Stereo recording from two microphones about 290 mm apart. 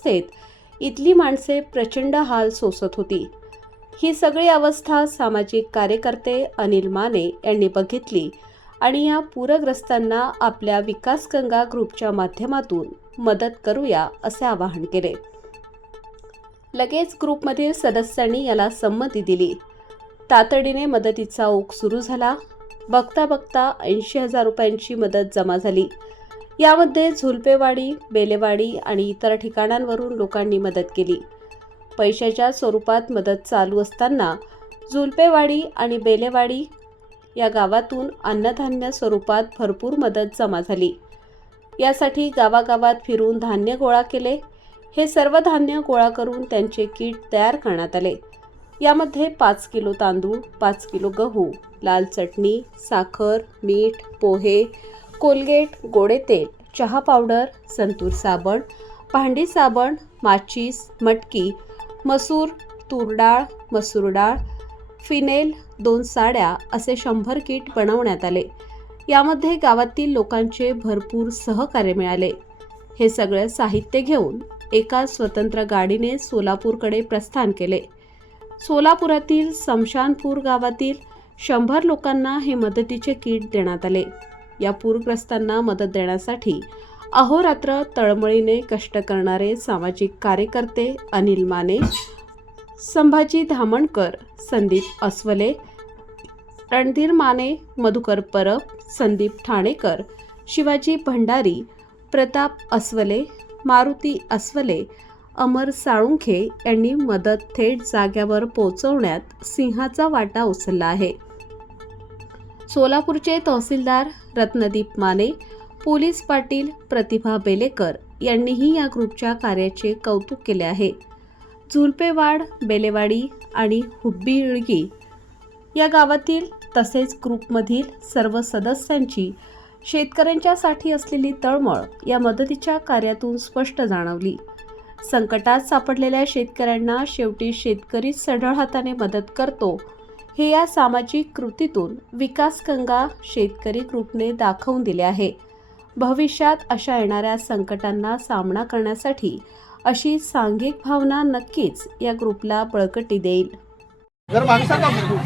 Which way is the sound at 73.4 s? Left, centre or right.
Centre.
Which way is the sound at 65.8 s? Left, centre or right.
Centre.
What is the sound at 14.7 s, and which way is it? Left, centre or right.
Speech, centre.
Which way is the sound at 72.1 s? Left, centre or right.
Centre.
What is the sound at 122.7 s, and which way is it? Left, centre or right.
Speech, right.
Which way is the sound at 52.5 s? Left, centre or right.
Centre.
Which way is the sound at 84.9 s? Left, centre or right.
Centre.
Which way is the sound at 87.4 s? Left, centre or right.
Centre.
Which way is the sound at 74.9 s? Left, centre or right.
Centre.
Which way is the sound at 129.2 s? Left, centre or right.
Right.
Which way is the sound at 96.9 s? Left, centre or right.
Centre.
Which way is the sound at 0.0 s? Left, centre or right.
Centre.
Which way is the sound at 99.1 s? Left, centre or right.
Centre.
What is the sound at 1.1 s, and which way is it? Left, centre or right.
Speech, centre.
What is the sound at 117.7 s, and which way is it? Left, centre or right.
Speech, centre.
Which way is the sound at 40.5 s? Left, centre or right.
Centre.